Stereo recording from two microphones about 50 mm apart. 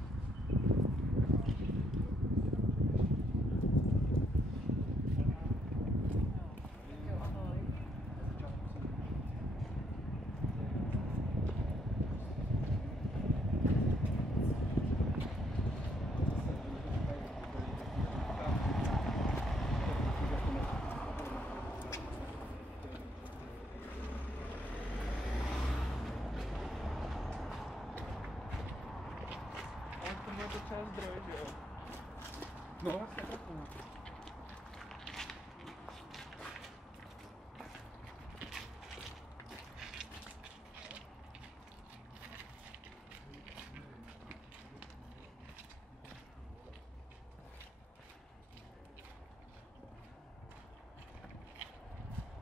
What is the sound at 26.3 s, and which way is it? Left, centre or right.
Vehicle, centre.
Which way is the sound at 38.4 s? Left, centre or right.
Centre.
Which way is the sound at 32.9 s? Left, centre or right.
Left.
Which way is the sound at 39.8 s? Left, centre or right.
Centre.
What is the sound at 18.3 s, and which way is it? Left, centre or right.
Vehicle, centre.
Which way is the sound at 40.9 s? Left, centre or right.
Right.